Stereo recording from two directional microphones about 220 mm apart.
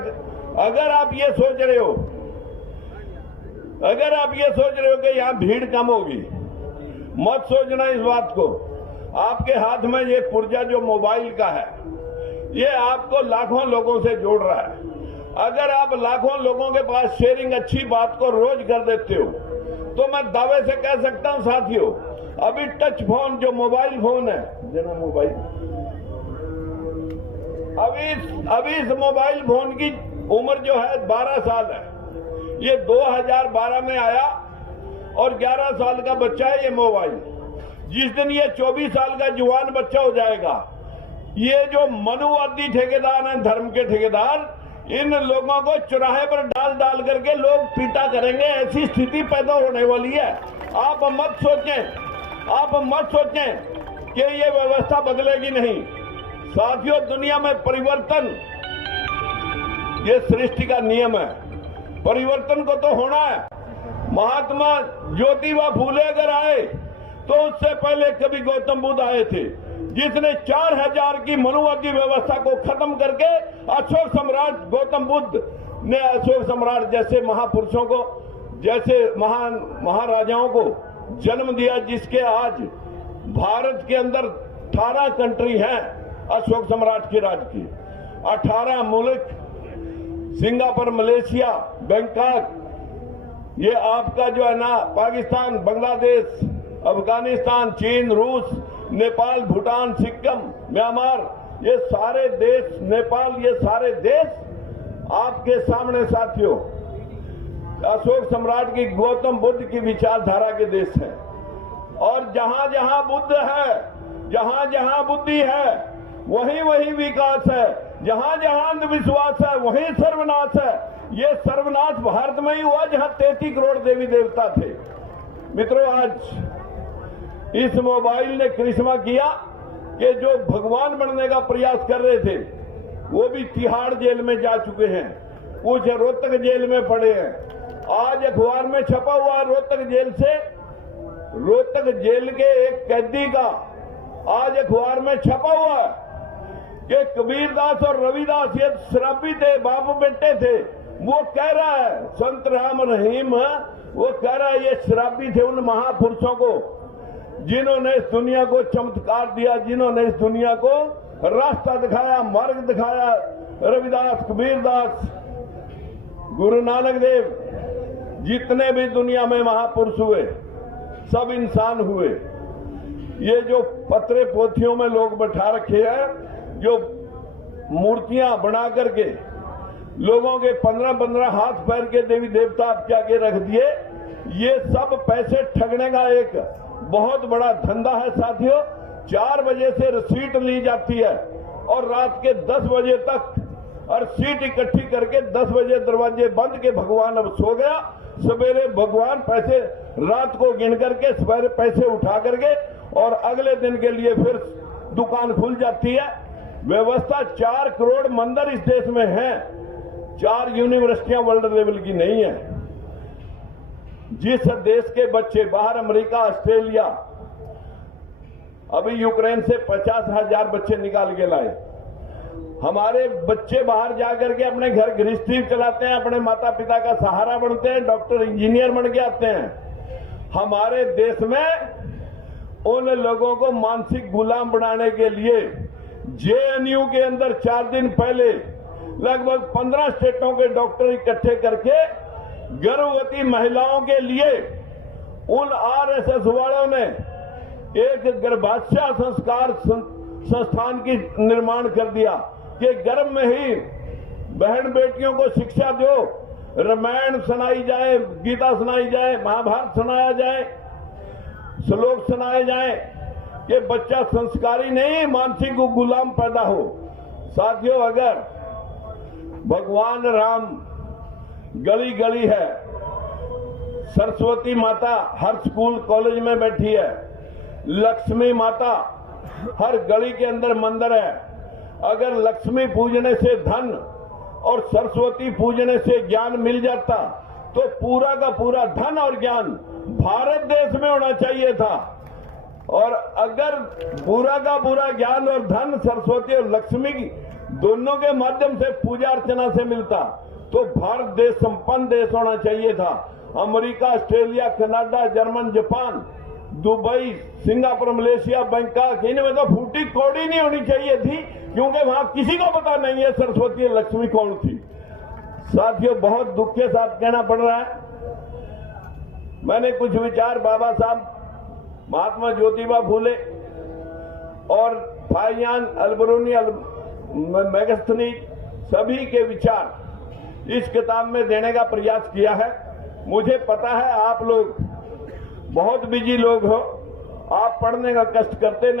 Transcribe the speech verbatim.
अगर आप ये सोच रहे हो अगर आप ये सोच रहे हो कि यहाँ भीड़ कम होगी, मत सोचना इस बात को। आपके हाथ में ये पुर्जा जो मोबाइल का है, ये आपको लाखों लोगों से जोड़ रहा है। अगर आप लाखों लोगों के पास शेयरिंग अच्छी बात को रोज कर देते हो, तो मैं दावे से कह सकता हूं साथियों, अभी टच फोन जो मोबाइल फोन है, देना मोबाइल, अभी अभी इस मोबाइल फोन की उम्र जो है बारह साल है। ये दो हज़ार बारह में आया और ग्यारह साल का बच्चा है ये मोबाइल। जिस दिन ये चौबीस साल का जवान बच्चा हो जाएगा, ये जो मनुवादी ठेकेदार हैं, धर्म के ठेकेदार, इन लोगों को चौराहे पर डाल डाल करके लोग पीटा करेंगे। ऐसी स्थिति पैदा होने वाली है। आप मत सोचें आप मत सोचें कि ये व्यवस्था बदलेगी नहीं। साथियों, दुनिया में परिवर्तन ये सृष्टि का नियम है। परिवर्तन को तो होना है। महात्मा ज्योतिबा फूले अगर आए तो उससे पहले कभी गौतम बुद्ध आए थे, जिसने चार हजार की मनुवादी व्यवस्था को खत्म करके अशोक सम्राट गौतम बुद्ध ने अशोक सम्राट जैसे महापुरुषों को, जैसे महान महाराजाओं को जन्म दिया, जिसके आज भारत के अंदर अठारह कंट्री हैं अशोक सम्राट के राज की। अठारह मुल्क, सिंगापुर, मलेशिया, बैंकॉक, ये आपका जो है ना पाकिस्तान, बांग्लादेश, अफगानिस्तान, चीन, रूस, नेपाल, भूटान, सिक्किम, म्यांमार, ये सारे देश, नेपाल, ये सारे देश आपके सामने साथियों अशोक सम्राट की, गौतम बुद्ध की विचारधारा के देश हैं। और जहां जहां बुद्ध है, जहां जहां बुद्धि है, वहीं वहीं विकास है। जहां जहां अंधविश्वास है, वहीं सर्वनाश है। ये सर्वनाश भारत में ही हुआ जहां तैंतीस करोड़ देवी देवता थे। मित्रों, आज इस मोबाइल ने करिश्मा किया कि जो भगवान बनने का प्रयास कर रहे थे वो भी तिहाड़ जेल में जा चुके हैं, कुछ रोहतक जेल में पड़े हैं। आज अखबार में छपा हुआ है रोहतक जेल से, रोहतक जेल के एक कैदी का आज अखबार में छपा हुआ है कि कबीरदास और रविदास ये शराबी थे, बाप बेटे थे। वो कह रहा है, संत राम रहीम, वो कह रहा है ये शराबी थे उन महापुरुषों को जिन्होंने इस दुनिया को चमत्कार दिया, जिन्होंने इस दुनिया को रास्ता दिखाया, मार्ग दिखाया। रविदास, कबीरदास, गुरु नानक देव, जितने भी दुनिया में महापुरुष हुए सब इंसान हुए। ये जो पत्रे पोथियों में लोग बैठा रखे हैं, जो मूर्तियां बना करके लोगों के पंद्रह पंद्रह हाथ पैर के देवी देवता आपके आगे रख दिए। ये सब पैसे ठगने का एक बहुत बड़ा धंधा है साथियों। चार बजे से रसीद ली जाती है और रात के दस बजे तक और सीट इकट्ठी करके दस बजे दरवाजे बंद के भगवान अब सो गया। सवेरे भगवान पैसे रात को गिन करके सवेरे पैसे उठा करके और अगले दिन के लिए फिर दुकान खुल जाती है। व्यवस्था चार करोड़ मंदिर इस देश में है, चार यूनिवर्सिटियां वर्ल्ड लेवल की नहीं है। जिस देश के बच्चे बाहर अमेरिका, ऑस्ट्रेलिया, अभी यूक्रेन से पचास हजार बच्चे निकाल के लाए। हमारे बच्चे बाहर जाकर के अपने घर गृहस्थी चलाते हैं, अपने माता पिता का सहारा बनते हैं, डॉक्टर इंजीनियर बन के आते हैं। हमारे देश में उन लोगों को मानसिक गुलाम बनाने के लिए जे एन यू के अंदर चार दिन पहले लगभग पंद्रह स्टेटों के डॉक्टर इकट्ठे करके गर्भवती महिलाओं के लिए उन आर एस एस वालों ने एक गर्भाशय संस्कार संस्थान की निर्माण कर दिया कि गर्भ में ही बहन बेटियों को शिक्षा दो, रामायण सुनाई जाए, गीता सुनाई जाए, महाभारत सुनाया जाए, श्लोक सुनाए जाए कि बच्चा संस्कारी नहीं मानसिक गुलाम पैदा हो। साथियों, अगर भगवान राम गली गली है, सरस्वती माता हर स्कूल कॉलेज में बैठी है, लक्ष्मी माता हर गली के अंदर मंदिर है, अगर लक्ष्मी पूजने से धन और सरस्वती पूजने से ज्ञान मिल जाता तो पूरा का पूरा धन और ज्ञान भारत देश में होना चाहिए था। और अगर पूरा का पूरा ज्ञान और धन सरस्वती और लक्ष्मी दोनों के माध्यम से पूजा अर्चना से मिलता तो भारत देश संपन्न देश होना चाहिए था। America, Australia, Canada, German, Japan, Dubai, Singapore, Malaysia, Bangkok, इनमें तो फूटी कौड़ी नहीं होनी चाहिए थी, क्योंकि वहां किसी को पता नहीं है सरस्वती और लक्ष्मी कौन थी। साथियों, बहुत दुख के साथ कहना पड़ रहा है, मैंने कुछ विचार बाबा साहब महात्मा ज्योतिबा फूले और फाइयान अलबरूनी अल, मैगस्थनी सभी के विचार इस किताब में देने का प्रयास किया है। मुझे पता है आप लोग बहुत बिजी लोग हो, आप पढ़ने का कष्ट करते नहीं।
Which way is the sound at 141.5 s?
35° left (ahead or behind).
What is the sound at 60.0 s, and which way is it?
Speech, 35° left (ahead or behind).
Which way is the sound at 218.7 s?
35° left (ahead or behind).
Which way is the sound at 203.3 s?
35° left (ahead or behind).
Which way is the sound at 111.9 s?
35° left (ahead or behind).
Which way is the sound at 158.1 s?
35° left (ahead or behind).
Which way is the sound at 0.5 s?
35° left (ahead or behind).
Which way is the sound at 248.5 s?
35° left (ahead or behind).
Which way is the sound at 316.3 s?
35° left (ahead or behind).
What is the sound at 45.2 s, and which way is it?
Speech, 40° left (ahead or behind).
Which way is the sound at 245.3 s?
35° left (ahead or behind).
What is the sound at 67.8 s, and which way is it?
A man's voice, 40° left (ahead or behind).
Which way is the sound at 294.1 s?
35° left (ahead or behind).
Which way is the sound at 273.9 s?
35° left (ahead or behind).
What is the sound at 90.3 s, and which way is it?
A man's voice, 35° left (ahead or behind).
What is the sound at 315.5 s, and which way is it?
A man's voice, 35° left (ahead or behind).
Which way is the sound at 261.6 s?
35° left (ahead or behind).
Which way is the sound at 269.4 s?
35° left (ahead or behind).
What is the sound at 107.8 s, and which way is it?
A man's voice, 35° left (ahead or behind).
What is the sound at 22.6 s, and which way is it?
A man's voice, 35° left (ahead or behind).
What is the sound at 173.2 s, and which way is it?
A man's voice, 35° left (ahead or behind).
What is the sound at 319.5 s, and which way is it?
A man's voice, 35° left (ahead or behind).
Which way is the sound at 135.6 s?
35° left (ahead or behind).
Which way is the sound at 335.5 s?
35° left (ahead or behind).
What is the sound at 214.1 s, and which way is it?
A man's voice, 35° left (ahead or behind).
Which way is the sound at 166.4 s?
35° left (ahead or behind).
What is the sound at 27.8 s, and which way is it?
A man's voice, 35° left (ahead or behind).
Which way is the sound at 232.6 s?
35° left (ahead or behind).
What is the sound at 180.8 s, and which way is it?
A man's voice, 35° left (ahead or behind).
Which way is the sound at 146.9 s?
35° left (ahead or behind).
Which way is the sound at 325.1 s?
35° left (ahead or behind).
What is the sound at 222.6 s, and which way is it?
A man's voice, 35° left (ahead or behind).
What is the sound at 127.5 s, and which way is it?
A man's voice, 35° left (ahead or behind).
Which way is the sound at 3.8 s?
35° left (ahead or behind).